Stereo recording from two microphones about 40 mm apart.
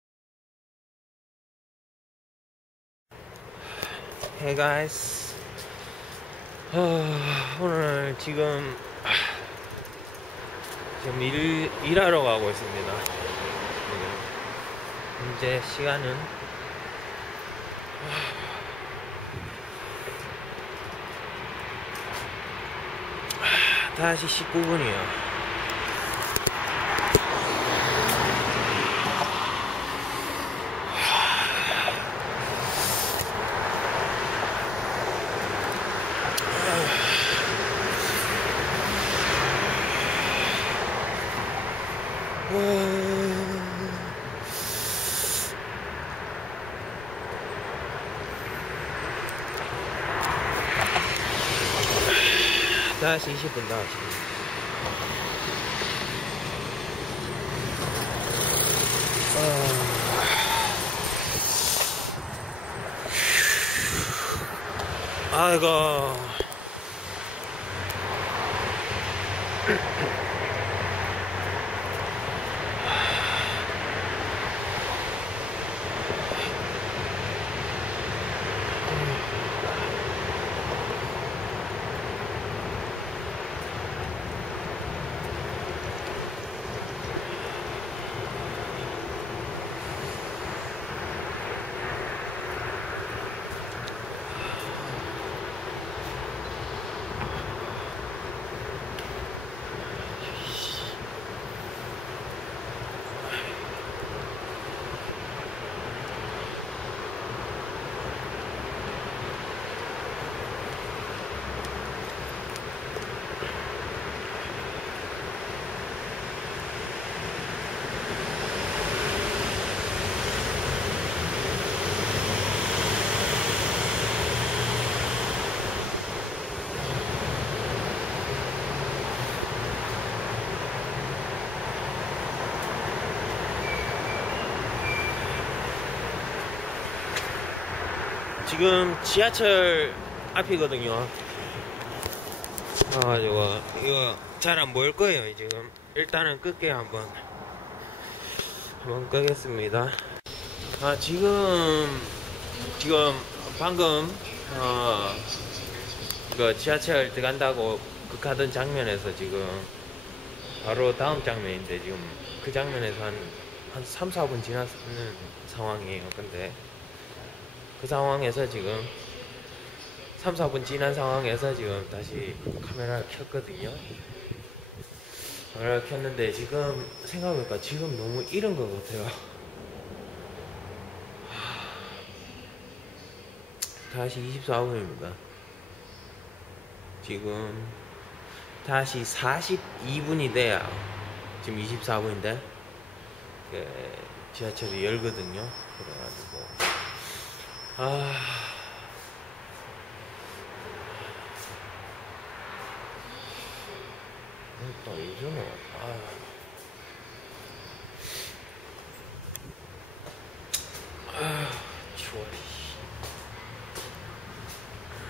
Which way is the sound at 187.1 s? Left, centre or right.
Centre.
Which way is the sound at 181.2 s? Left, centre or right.
Centre.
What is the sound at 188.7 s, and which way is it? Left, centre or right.
Speech, centre.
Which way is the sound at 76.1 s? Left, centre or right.
Right.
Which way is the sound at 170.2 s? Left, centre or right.
Centre.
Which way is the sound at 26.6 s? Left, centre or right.
Right.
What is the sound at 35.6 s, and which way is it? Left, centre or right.
Vehicle, right.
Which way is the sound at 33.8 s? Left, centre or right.
Right.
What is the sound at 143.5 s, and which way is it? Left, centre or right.
Speech, right.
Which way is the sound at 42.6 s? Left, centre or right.
Centre.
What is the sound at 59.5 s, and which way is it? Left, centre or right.
Vehicle, left.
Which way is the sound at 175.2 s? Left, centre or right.
Centre.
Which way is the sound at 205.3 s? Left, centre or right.
Centre.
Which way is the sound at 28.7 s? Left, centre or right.
Centre.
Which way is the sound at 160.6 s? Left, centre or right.
Centre.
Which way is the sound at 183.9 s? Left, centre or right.
Centre.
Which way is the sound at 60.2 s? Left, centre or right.
Centre.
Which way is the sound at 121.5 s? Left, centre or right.
Right.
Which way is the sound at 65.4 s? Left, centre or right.
Centre.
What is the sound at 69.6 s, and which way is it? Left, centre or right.
Vehicle, right.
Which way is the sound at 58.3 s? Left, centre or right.
Left.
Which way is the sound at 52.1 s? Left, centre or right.
Centre.